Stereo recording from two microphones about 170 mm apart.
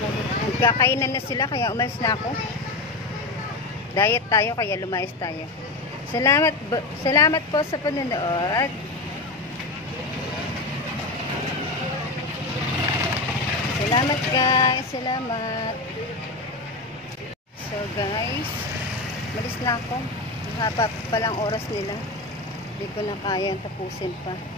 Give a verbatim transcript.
Nagkakainan na sila kaya umalis na ako. Diet tayo kaya lumayas tayo. Salamat, salamat po sa panonood. Salamat guys, salamat. So guys, malis na ako. Haba pa lang oras nila. Hindi ko na kaya tapusin pa.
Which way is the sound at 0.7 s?
15° left (ahead or behind).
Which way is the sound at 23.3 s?
20° left (ahead or behind).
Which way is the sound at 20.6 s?
20° left (ahead or behind).